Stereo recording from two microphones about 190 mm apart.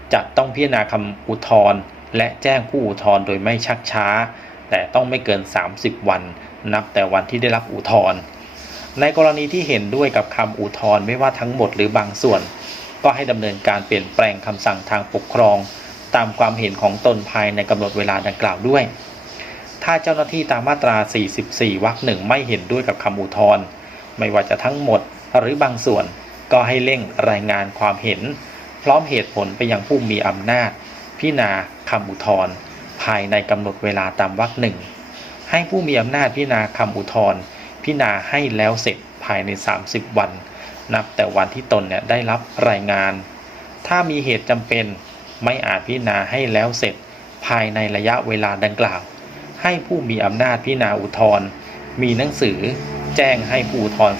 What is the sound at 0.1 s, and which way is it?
Speech, 5° right (ahead or behind).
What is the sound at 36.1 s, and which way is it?
Speech, 5° right (ahead or behind).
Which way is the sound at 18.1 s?
5° right (ahead or behind).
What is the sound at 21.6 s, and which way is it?
Speech, 5° right (ahead or behind).